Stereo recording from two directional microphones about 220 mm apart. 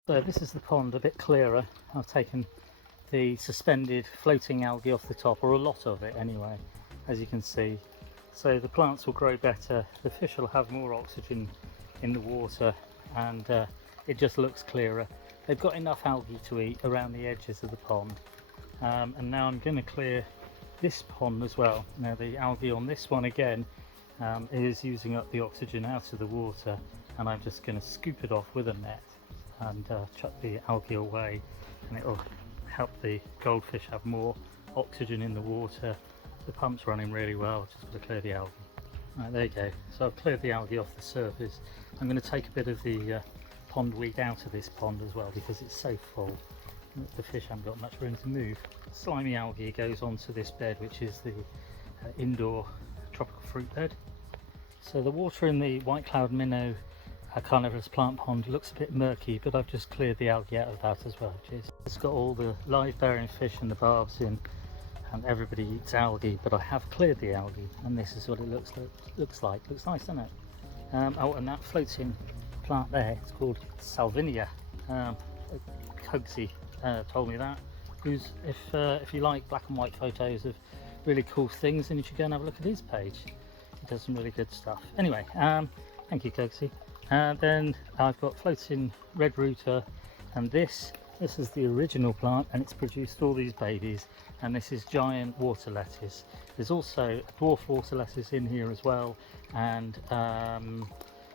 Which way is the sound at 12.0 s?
55° left (ahead or behind).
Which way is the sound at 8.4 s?
50° left (ahead or behind).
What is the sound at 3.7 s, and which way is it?
Speech, 55° left (ahead or behind).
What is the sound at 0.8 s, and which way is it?
Speech, 55° left (ahead or behind).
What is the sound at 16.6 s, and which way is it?
Speech, 50° left (ahead or behind).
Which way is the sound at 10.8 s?
65° left (ahead or behind).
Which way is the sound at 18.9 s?
55° left (ahead or behind).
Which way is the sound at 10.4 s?
45° left (ahead or behind).